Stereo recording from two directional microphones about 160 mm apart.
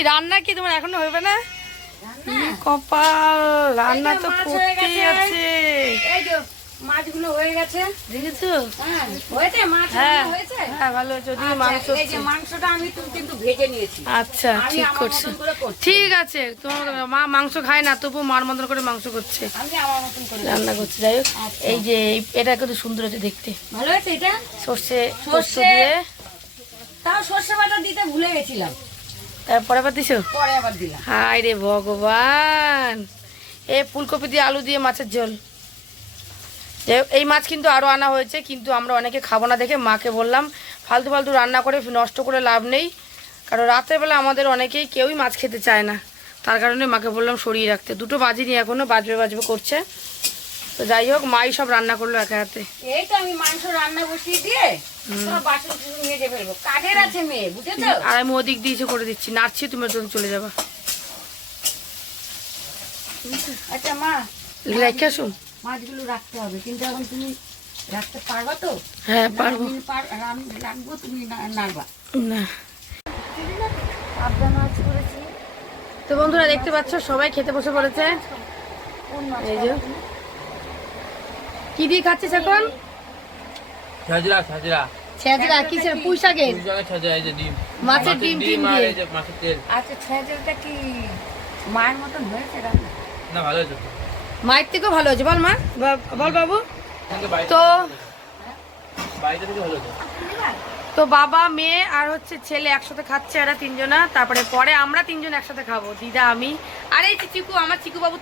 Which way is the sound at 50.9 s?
5° right (ahead or behind).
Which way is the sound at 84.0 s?
15° right (ahead or behind).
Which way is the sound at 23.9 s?
30° right (ahead or behind).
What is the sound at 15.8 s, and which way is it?
Speech, centre (ahead or behind).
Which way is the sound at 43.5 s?
Centre (ahead or behind).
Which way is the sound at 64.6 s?
20° right (ahead or behind).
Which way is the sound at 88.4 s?
25° right (ahead or behind).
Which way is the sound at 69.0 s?
10° right (ahead or behind).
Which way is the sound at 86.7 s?
35° right (ahead or behind).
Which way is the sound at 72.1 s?
15° right (ahead or behind).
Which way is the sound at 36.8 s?
Centre (ahead or behind).